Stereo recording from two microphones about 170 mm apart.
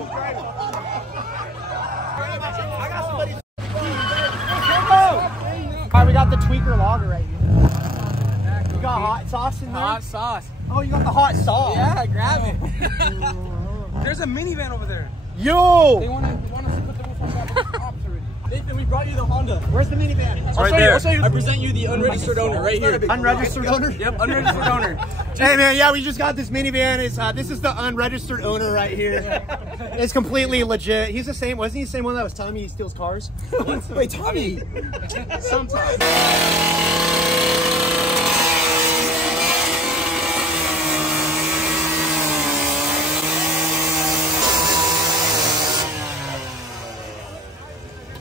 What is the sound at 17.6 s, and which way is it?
Vehicle, 30° right (ahead or behind).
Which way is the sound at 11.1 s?
25° left (ahead or behind).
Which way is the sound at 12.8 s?
70° right (ahead or behind).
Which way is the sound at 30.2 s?
5° right (ahead or behind).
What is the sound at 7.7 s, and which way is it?
Vehicle, 55° right (ahead or behind).